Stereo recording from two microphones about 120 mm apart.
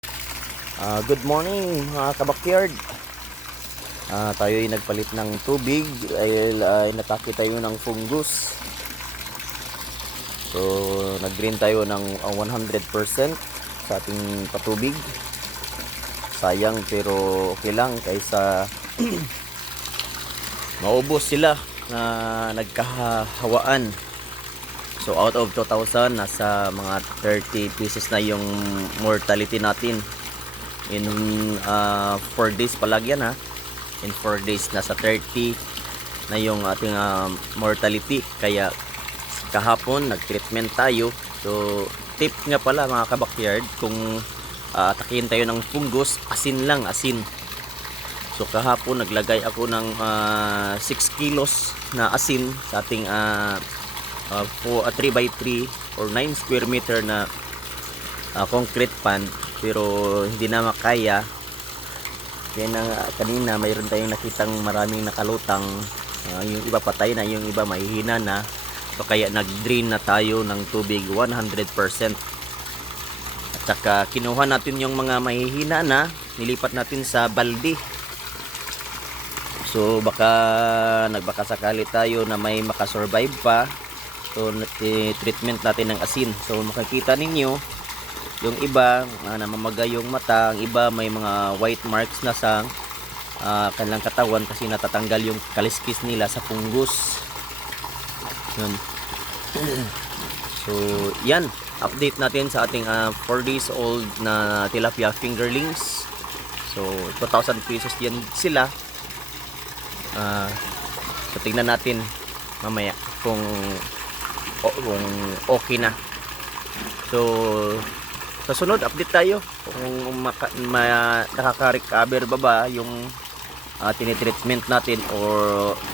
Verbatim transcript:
Uh, good morning mga kabakyard. uh, Tayo ay nagpalit ng tubig dahil uh, inatake tayo ng fungus. So nag-green tayo ng uh, one hundred percent sa ating patubig. Sayang pero okay lang kaysa maubos sila na nagkahawaan. So out of two thousand, nasa mga thirty pieces na yung mortality natin. In uh, four days palagyan ha. In four days nasa thirty na yung ating uh, mortality. Kaya kahapon nag-treatment tayo. So tip nga pala mga kabakyard, kung uh, atakin tayo ng fungus, asin lang, asin. So kahapon naglagay ako ng uh, six kilos na asin sa ating uh, uh, three by three or nine square meter na uh, concrete pond. Pero hindi na makaya. Kaya na, kanina mayroon tayong nakitang maraming nakalutang. Uh, yung iba patay na, yung iba mahihina na. So kaya nag-drain na tayo ng tubig one hundred percent. At saka kinuha natin yung mga mahihina na, nilipat natin sa balde. So baka nagbaka sakali tayo na may makasurvive pa. So treatment natin ng asin. So makikita ninyo yung iba uh, namamaga yung mata, ang iba may mga white marks na sa uh, kanilang katawan kasi natatanggal yung kaliskis nila sa fungus. Yun. So yan, update natin sa ating uh, four days old na tilapia fingerlings. So two thousand pesos yan sila. uh, So tingnan natin mamaya kung, oh, kung okay na. So sa sunod, update tayo kung maka, ma, nakaka-recover ba ba yung uh, tinitreatment natin or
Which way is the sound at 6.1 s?
30° left (ahead or behind).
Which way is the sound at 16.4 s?
20° left (ahead or behind).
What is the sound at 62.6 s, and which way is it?
Speech, 15° right (ahead or behind).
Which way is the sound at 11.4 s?
15° left (ahead or behind).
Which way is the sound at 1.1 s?
20° left (ahead or behind).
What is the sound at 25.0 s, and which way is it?
Speech, 5° left (ahead or behind).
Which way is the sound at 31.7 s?
15° left (ahead or behind).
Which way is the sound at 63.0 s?
20° right (ahead or behind).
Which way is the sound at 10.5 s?
Centre (ahead or behind).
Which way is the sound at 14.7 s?
20° left (ahead or behind).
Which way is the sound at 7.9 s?
15° left (ahead or behind).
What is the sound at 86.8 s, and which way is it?
Speech, 20° right (ahead or behind).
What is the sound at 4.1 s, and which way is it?
Speech, 15° left (ahead or behind).